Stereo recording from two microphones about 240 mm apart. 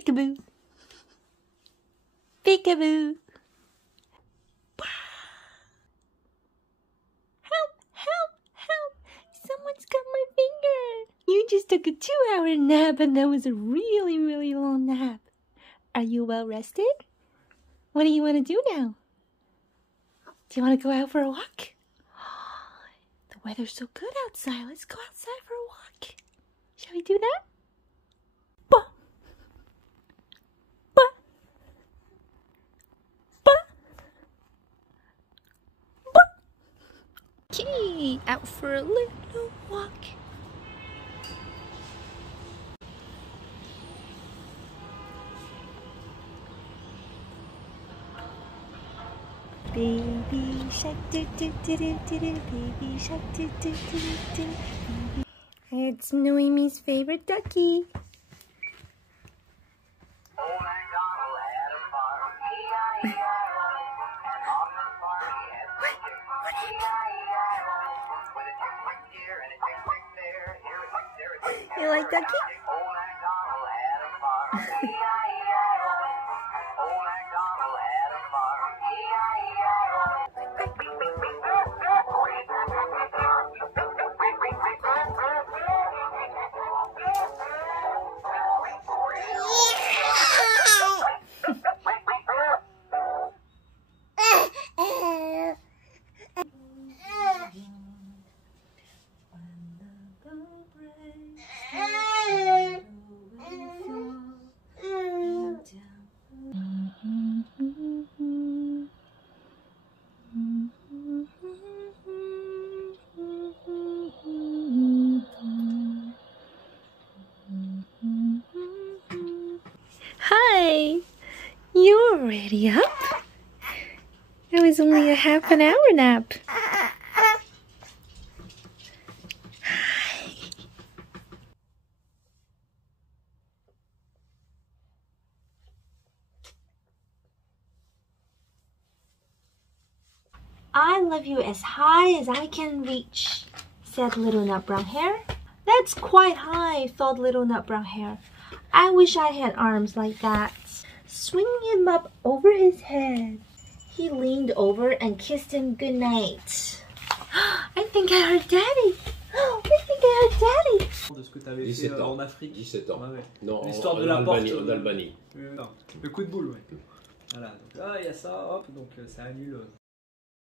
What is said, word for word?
Peekaboo. Peekaboo. Help, help, help. Someone's got my finger. You just took a two-hour nap and that was a really, really long nap. Are you well rested? What do you want to do now? Do you want to go out for a walk? The weather's so good outside. Let's go outside for a walk. Shall we do that? Bah. Bah. Bah. Bah. Okay, out for a little walk. Baby shark do do do do do do, baby shark do do do do do. It's Noemi's favorite ducky. You like ducky? Hi, you're already up? That was only a half an hour nap. Hi. I love you as high as I can reach, said Little Nut Brown Hair. That's quite high, thought Little Nut Brown Hair. I wish I had arms like that. Swinging him up over his head, he leaned over and kissed him goodnight. I think I heard Daddy. I think I heard Daddy. De ce que tu avais fait en Afrique. dix-sept ans. Ouais, ouais. Non, l'histoire de la porte en Albanie. Euh, le coup de boule, ouais. Voilà. Donc là, il y a ça, hop, donc ça annule.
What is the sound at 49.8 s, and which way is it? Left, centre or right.
Music, centre.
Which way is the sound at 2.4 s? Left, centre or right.
Centre.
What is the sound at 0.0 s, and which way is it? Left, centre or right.
Speech, centre.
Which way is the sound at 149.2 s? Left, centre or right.
Centre.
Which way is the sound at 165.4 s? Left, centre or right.
Centre.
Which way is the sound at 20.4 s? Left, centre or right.
Centre.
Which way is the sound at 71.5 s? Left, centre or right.
Centre.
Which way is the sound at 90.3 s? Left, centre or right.
Centre.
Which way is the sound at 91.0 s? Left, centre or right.
Centre.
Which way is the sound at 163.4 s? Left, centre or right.
Right.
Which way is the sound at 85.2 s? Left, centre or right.
Centre.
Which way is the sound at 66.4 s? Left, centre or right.
Centre.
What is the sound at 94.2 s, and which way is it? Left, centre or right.
Babbling, centre.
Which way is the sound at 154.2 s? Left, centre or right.
Centre.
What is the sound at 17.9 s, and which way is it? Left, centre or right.
Speech, centre.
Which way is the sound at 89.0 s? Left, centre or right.
Centre.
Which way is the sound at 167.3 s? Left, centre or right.
Centre.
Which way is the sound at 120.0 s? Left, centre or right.
Centre.